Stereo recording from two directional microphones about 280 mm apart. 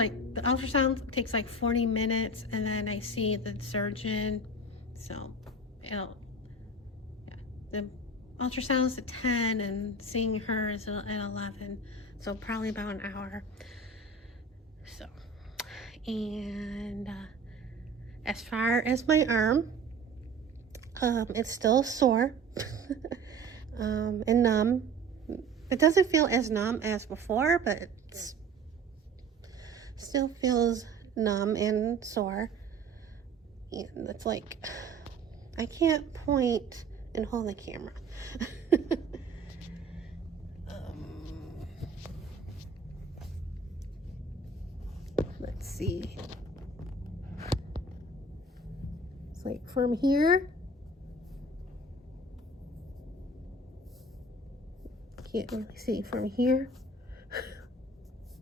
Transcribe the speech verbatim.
Like the ultrasound takes like forty minutes, and then I see the surgeon. So, you know, yeah, the ultrasound is at ten, and seeing her is at eleven. So probably about an hour. So, and uh, as far as my arm, um, it's still sore um, and numb. It doesn't feel as numb as before, but it's still feels numb and sore. And it's like, I can't point and hold the camera. um, let's see. It's like from here. Can't really see from here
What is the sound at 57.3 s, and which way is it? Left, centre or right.
Gasp, right.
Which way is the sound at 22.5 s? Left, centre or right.
Centre.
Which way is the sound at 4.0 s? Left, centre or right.
Left.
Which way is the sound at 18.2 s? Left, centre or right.
Centre.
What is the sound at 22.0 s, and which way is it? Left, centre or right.
A woman's voice, right.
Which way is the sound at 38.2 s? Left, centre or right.
Centre.